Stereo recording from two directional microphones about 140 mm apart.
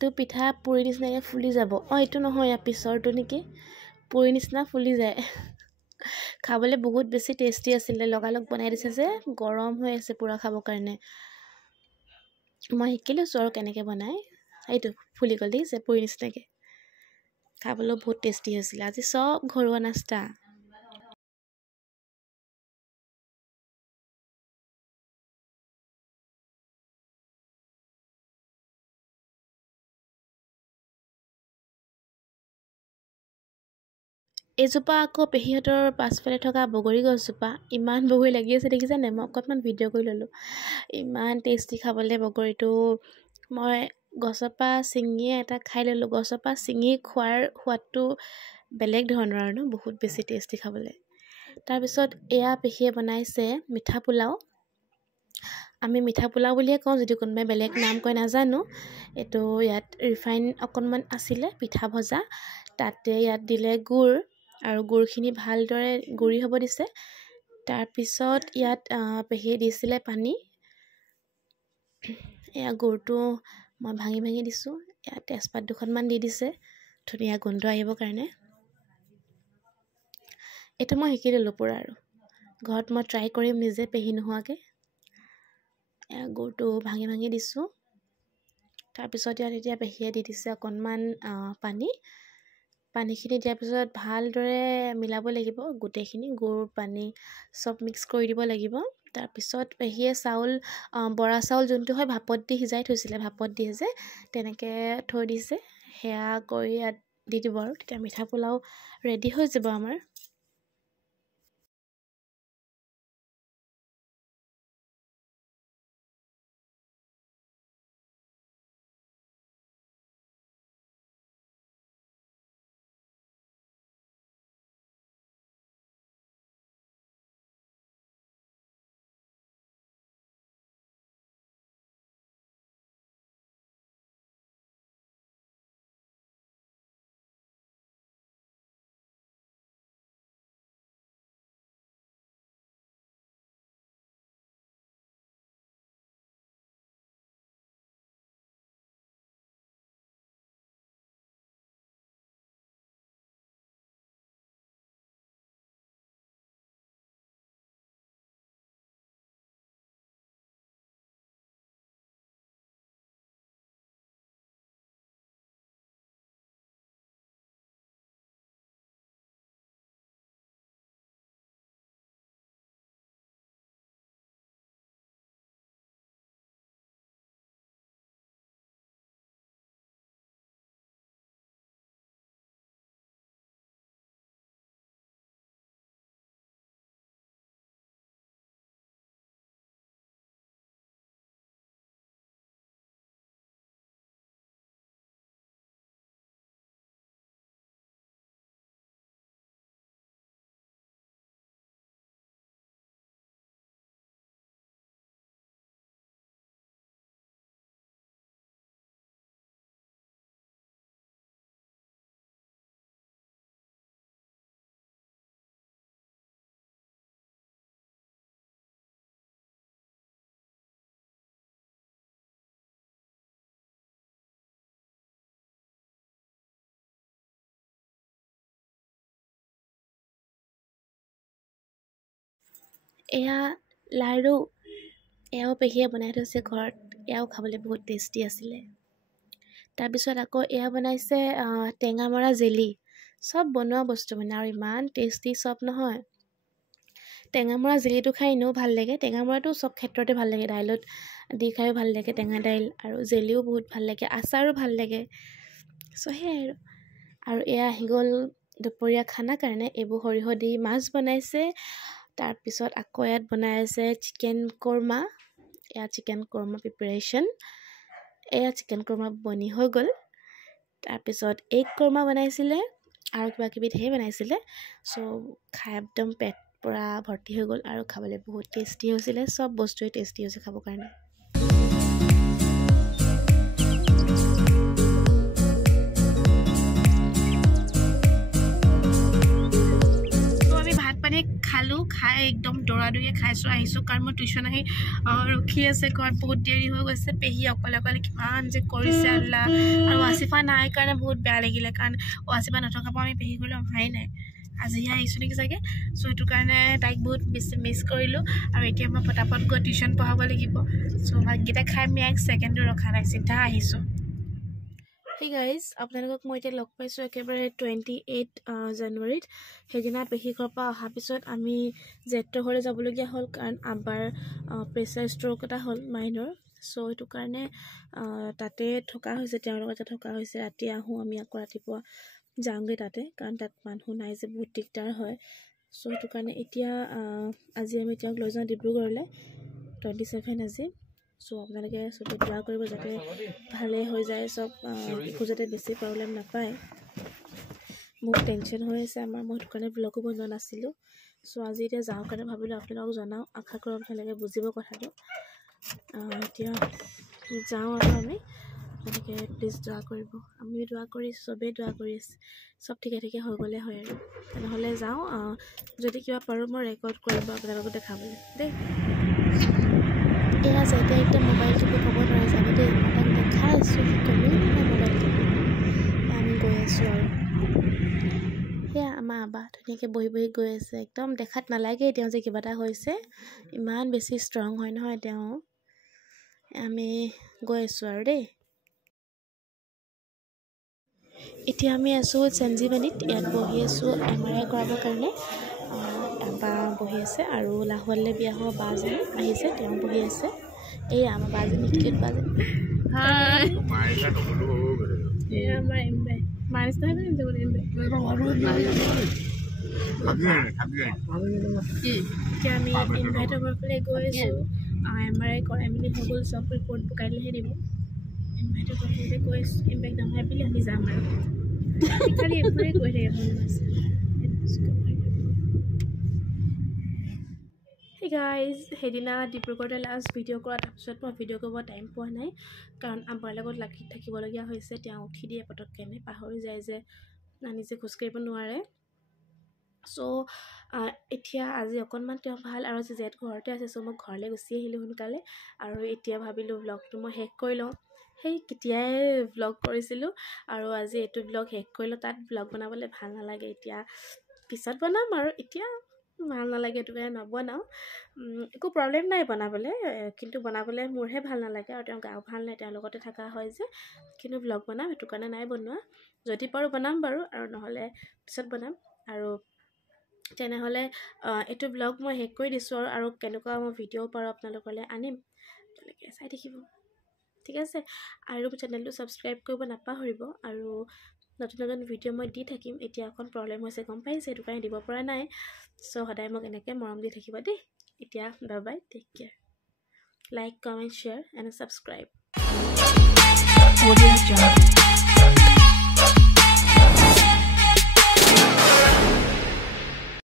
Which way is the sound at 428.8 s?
35° left (ahead or behind).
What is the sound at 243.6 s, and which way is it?
A woman's voice, 25° right (ahead or behind).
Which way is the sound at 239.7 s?
45° right (ahead or behind).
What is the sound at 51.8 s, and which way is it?
Speech, 30° right (ahead or behind).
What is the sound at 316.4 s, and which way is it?
Speech, 30° left (ahead or behind).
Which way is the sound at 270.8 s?
40° right (ahead or behind).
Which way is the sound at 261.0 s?
45° right (ahead or behind).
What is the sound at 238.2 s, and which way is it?
Speech, 45° right (ahead or behind).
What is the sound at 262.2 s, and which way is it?
Speech, 25° right (ahead or behind).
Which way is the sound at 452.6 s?
30° left (ahead or behind).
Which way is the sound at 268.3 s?
30° right (ahead or behind).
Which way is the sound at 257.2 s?
30° right (ahead or behind).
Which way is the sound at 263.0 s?
50° right (ahead or behind).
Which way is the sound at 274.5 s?
40° right (ahead or behind).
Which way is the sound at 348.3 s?
25° left (ahead or behind).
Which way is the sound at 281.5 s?
Centre (ahead or behind).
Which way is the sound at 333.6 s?
25° left (ahead or behind).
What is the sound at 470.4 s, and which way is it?
A woman's voice, 35° left (ahead or behind).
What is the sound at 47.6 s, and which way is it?
A woman's voice, 35° right (ahead or behind).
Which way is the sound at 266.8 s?
40° right (ahead or behind).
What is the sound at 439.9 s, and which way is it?
Speech, 40° left (ahead or behind).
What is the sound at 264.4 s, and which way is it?
Speech, 25° right (ahead or behind).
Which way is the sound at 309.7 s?
10° left (ahead or behind).